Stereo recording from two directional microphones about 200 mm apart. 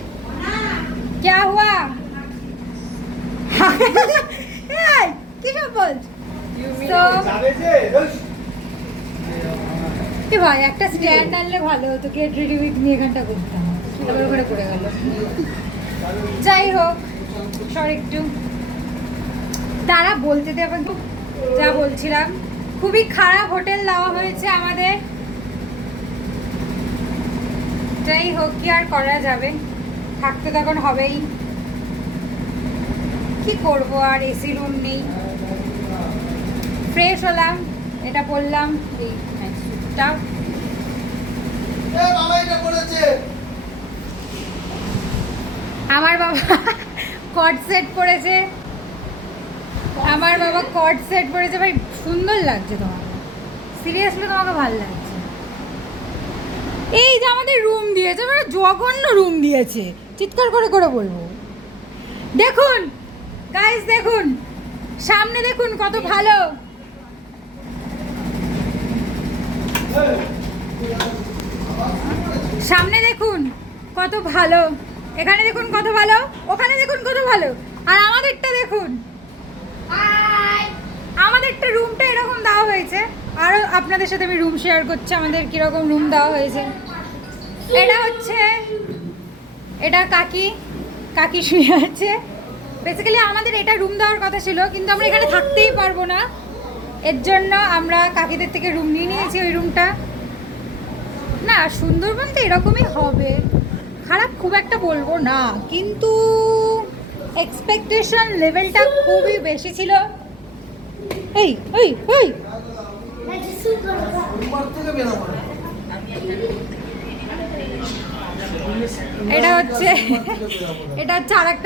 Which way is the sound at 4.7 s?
15° right (ahead or behind).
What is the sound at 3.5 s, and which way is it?
Vehicle, 15° right (ahead or behind).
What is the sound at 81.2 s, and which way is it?
A woman's voice, 10° right (ahead or behind).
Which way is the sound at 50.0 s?
20° right (ahead or behind).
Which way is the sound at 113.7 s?
55° right (ahead or behind).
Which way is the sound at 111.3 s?
30° right (ahead or behind).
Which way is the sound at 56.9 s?
25° right (ahead or behind).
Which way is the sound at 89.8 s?
20° right (ahead or behind).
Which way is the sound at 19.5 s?
20° right (ahead or behind).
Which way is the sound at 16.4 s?
15° right (ahead or behind).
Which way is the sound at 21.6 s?
15° right (ahead or behind).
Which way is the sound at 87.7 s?
15° right (ahead or behind).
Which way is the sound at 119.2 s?
25° right (ahead or behind).